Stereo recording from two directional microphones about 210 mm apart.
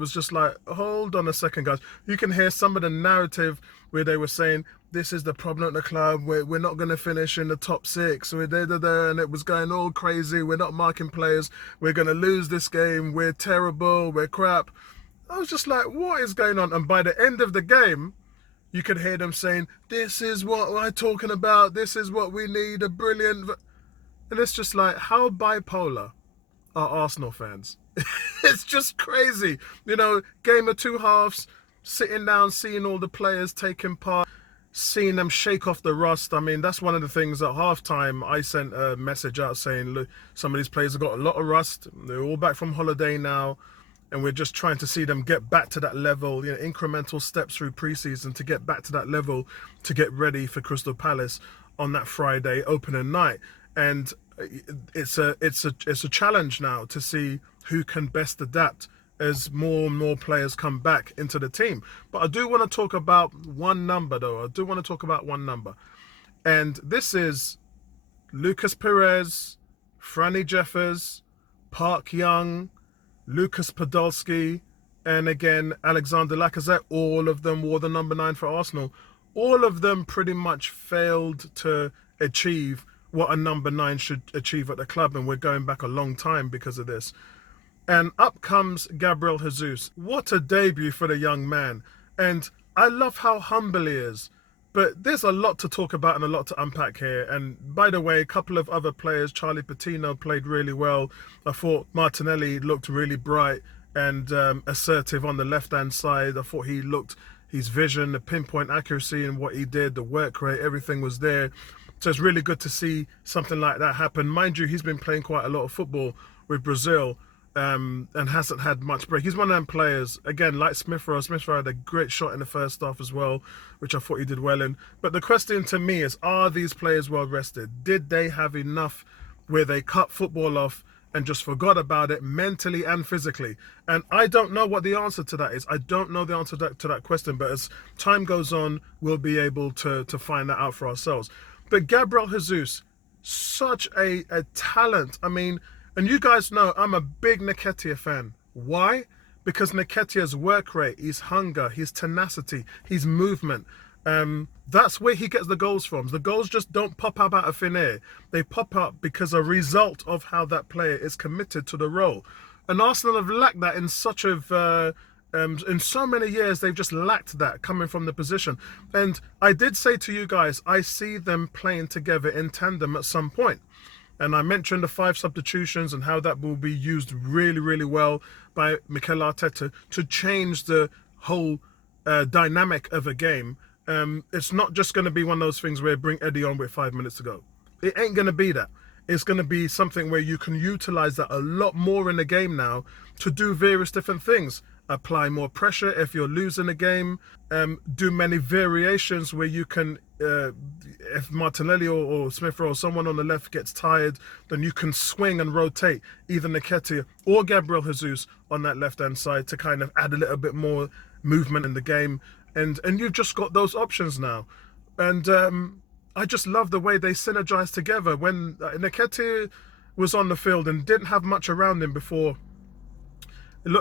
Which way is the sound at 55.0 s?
10° left (ahead or behind).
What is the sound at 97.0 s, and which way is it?
Speech, 20° left (ahead or behind).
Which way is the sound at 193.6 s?
10° left (ahead or behind).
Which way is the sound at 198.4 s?
10° left (ahead or behind).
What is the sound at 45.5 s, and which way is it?
Speech, 10° left (ahead or behind).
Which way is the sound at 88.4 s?
10° left (ahead or behind).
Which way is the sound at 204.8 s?
10° left (ahead or behind).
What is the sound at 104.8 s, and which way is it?
Speech, 10° left (ahead or behind).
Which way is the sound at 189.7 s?
10° left (ahead or behind).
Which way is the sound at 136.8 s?
25° left (ahead or behind).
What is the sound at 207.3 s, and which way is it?
Speech, 10° left (ahead or behind).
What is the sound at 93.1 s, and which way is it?
Speech, 10° left (ahead or behind).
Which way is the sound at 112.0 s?
10° left (ahead or behind).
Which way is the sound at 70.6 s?
10° left (ahead or behind).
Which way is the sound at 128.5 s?
10° left (ahead or behind).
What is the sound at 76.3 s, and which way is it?
Speech, 10° left (ahead or behind).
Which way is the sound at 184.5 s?
10° left (ahead or behind).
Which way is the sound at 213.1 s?
10° left (ahead or behind).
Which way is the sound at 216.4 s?
10° left (ahead or behind).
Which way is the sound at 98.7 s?
10° left (ahead or behind).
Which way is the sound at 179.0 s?
10° left (ahead or behind).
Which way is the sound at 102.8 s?
25° left (ahead or behind).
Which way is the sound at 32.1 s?
10° left (ahead or behind).